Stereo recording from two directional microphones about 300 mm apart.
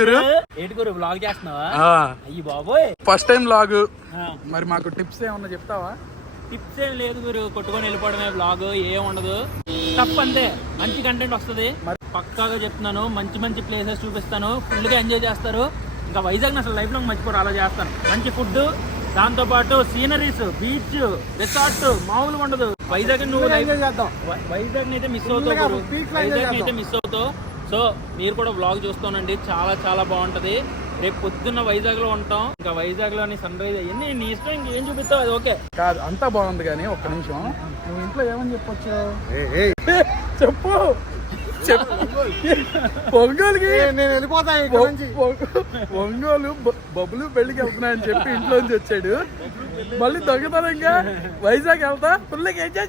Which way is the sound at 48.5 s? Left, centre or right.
Centre.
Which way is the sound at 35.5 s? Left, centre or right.
Centre.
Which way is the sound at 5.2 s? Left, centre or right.
Centre.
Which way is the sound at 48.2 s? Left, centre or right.
Right.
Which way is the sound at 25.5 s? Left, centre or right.
Centre.